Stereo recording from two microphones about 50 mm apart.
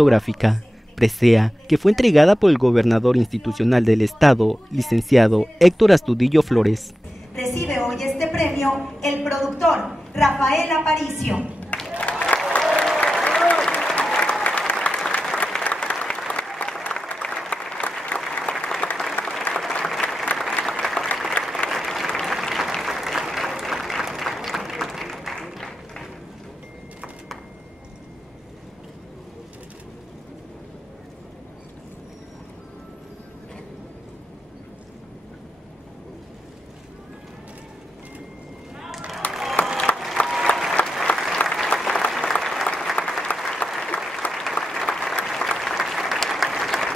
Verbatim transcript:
Geográfica, presea que fue entregada por el gobernador institucional del estado, licenciado Héctor Astudillo Flores. Recibe hoy este premio el productor Rafael Aparicio.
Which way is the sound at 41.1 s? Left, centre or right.
Left.